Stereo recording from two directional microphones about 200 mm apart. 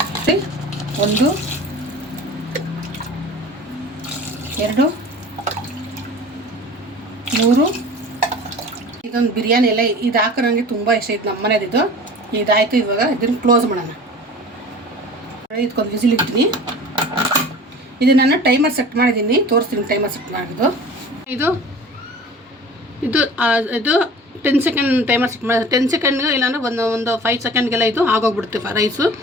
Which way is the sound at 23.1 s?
10° right (ahead or behind).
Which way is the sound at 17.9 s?
55° right (ahead or behind).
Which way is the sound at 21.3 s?
10° right (ahead or behind).